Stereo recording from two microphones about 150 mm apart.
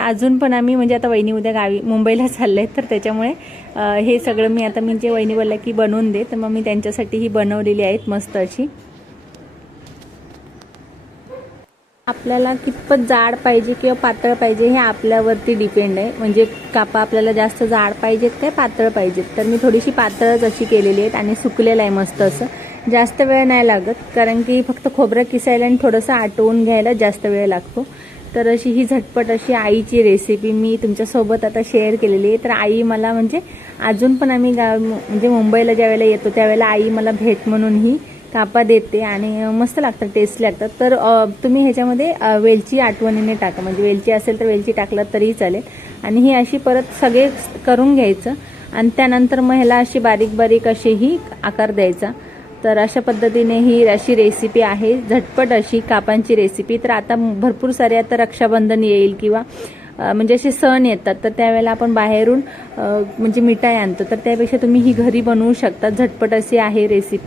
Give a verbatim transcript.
अजून पण आम्ही म्हणजे आता वहिनी उद्या गावी मुंबईला चालले तर त्याच्यामुळे हे सगळं मी आता मी जे वहिनी बोलल्या की बनवून दे तर मग मी त्यांच्यासाठी ही बनवलेली आहेत मस्त अशी. आपल्याला कितपत जाड पाहिजे किंवा पातळ पाहिजे हे आपल्यावरती डिपेंड आहे. म्हणजे कापा आपल्याला जास्त जाड पाहिजेत काय पातळ पाहिजेत, तर मी थोडीशी पातळच अशी केलेली आहेत आणि सुकलेलं आहे मस्त असं. जास्त वेळ नाही लागत कारण की फक्त खोबरं किसायला आणि थोडंसं आटवून घ्यायला जास्त वेळ लागतो. तर अशी ही झटपट अशी आईची रेसिपी मी तुमच्यासोबत आता शेअर केलेली आहे. तर आई मला म्हणजे अजून पण आम्ही गाव म्हणजे मुंबईला ज्यावेळेला येतो त्यावेळेला आई मला भेट म्हणून ही कापा देते आणि मस्त लागतात, टेस्टी लागतात. तर तुम्ही ह्याच्यामध्ये वेलची आठवणीने टाका, म्हणजे वेलची असेल तर वेलची टाकलं तरीही चालेल. आणि ही अशी परत सगळे करून घ्यायचं आणि त्यानंतर मग ह्याला अशी बारीक बारीक अशीही आकार द्यायचा. तर अशा पद्धतीने ही अशी रेसिपी आहे झटपट अशी कापांची रेसिपी. तर आता भरपूर सारे आता रक्षाबंधन येईल किंवा म्हणजे असे सण येतात तर त्यावेळेला आपण बाहेरून म्हणजे मिठाई आणतो, तर त्यापेक्षा तुम्ही ही घरी बनवू शकता. झटपट अशी आहे रेसिपी.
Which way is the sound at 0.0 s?
5° right (ahead or behind).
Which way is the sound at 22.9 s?
20° right (ahead or behind).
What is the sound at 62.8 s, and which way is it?
A woman's voice, 25° right (ahead or behind).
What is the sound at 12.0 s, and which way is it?
A woman's voice, 15° right (ahead or behind).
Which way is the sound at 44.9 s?
15° right (ahead or behind).